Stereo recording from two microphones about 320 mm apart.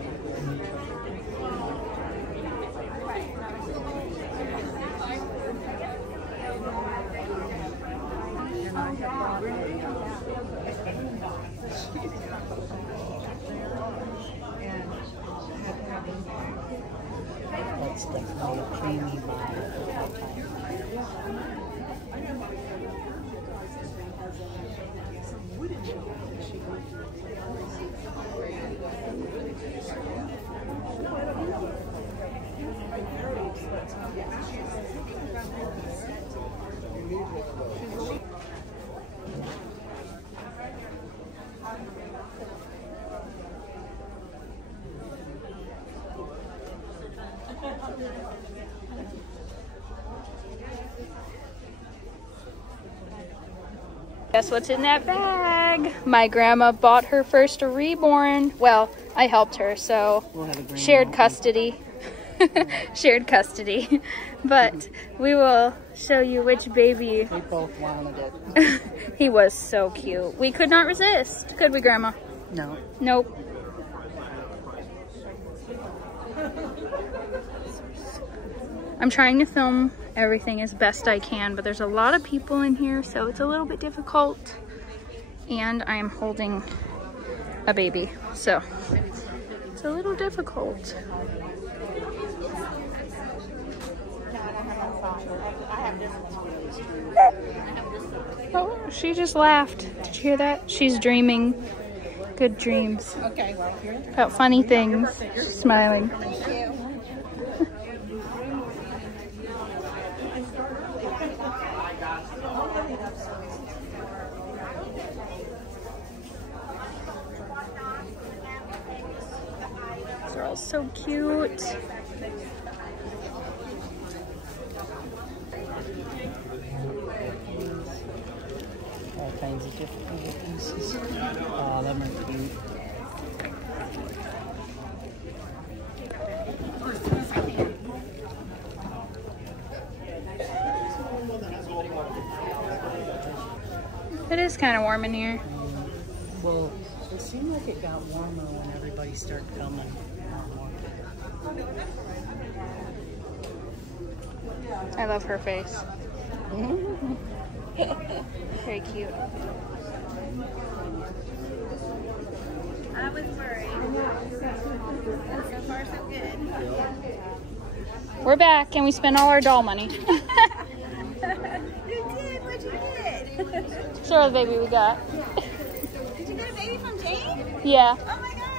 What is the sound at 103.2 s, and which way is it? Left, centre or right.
Speech, right.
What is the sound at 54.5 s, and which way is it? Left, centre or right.
A woman's voice, centre.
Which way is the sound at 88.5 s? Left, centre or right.
Centre.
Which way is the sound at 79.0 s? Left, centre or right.
Centre.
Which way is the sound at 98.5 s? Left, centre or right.
Centre.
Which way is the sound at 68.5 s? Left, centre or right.
Centre.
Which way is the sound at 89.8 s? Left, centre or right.
Centre.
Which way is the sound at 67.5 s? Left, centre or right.
Right.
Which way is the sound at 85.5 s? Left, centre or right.
Centre.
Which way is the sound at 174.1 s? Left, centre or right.
Centre.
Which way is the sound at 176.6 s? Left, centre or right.
Centre.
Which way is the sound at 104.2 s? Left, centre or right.
Centre.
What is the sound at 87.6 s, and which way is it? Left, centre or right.
Speech, centre.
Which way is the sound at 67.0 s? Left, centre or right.
Centre.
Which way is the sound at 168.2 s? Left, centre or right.
Centre.